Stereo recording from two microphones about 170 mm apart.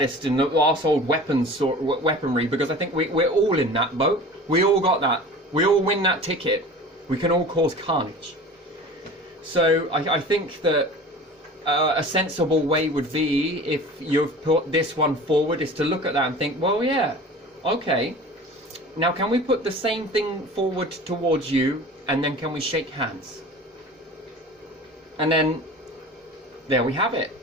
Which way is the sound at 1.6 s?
30° right (ahead or behind).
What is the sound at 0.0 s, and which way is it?
Speech, 30° right (ahead or behind).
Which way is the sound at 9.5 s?
30° right (ahead or behind).